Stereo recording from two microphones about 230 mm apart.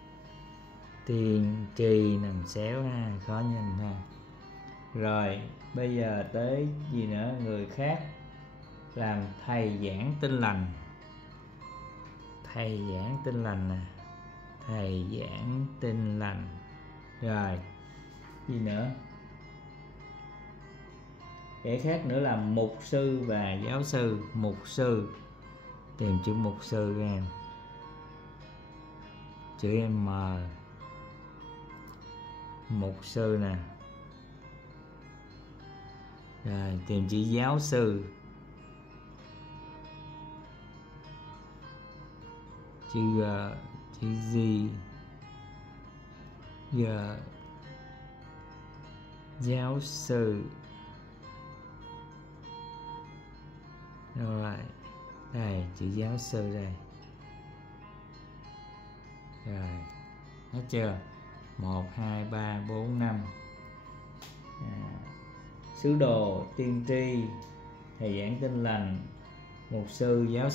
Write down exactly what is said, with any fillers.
Tiên tri nằm xéo ha, khó nhìn ha. Rồi bây giờ tới gì nữa, người khác làm thầy giảng Tin Lành. Thầy giảng Tin Lành nè, thầy giảng Tin Lành. Rồi gì nữa, kẻ khác nữa là mục sư và giáo sư. Mục sư, tìm chữ mục sư em, chữ M, mục sư nè. Rồi tìm chữ giáo sư, chữ G, chữ G, G, giáo sư. Rồi đây chữ giáo sư đây. Rồi hết chưa? Một hai ba bốn năm. à, Sứ đồ, tiên tri, thầy giảng Tin Lành, mục sư, giáo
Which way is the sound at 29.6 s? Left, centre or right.
Centre.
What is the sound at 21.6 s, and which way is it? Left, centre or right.
Speech, left.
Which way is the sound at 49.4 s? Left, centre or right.
Centre.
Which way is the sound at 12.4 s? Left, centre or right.
Centre.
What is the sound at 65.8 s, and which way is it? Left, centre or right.
Speech, left.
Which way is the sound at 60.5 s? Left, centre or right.
Left.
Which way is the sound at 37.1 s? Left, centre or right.
Centre.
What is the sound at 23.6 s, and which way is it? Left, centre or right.
Speech, left.